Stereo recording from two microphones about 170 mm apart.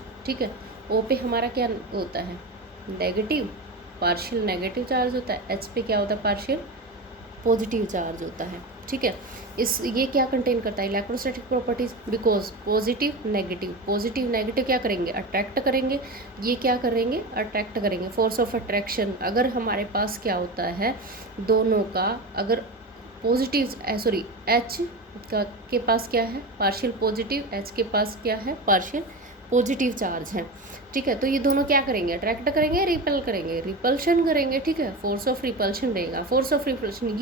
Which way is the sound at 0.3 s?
65° right (ahead or behind).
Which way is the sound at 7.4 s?
50° right (ahead or behind).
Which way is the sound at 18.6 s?
60° right (ahead or behind).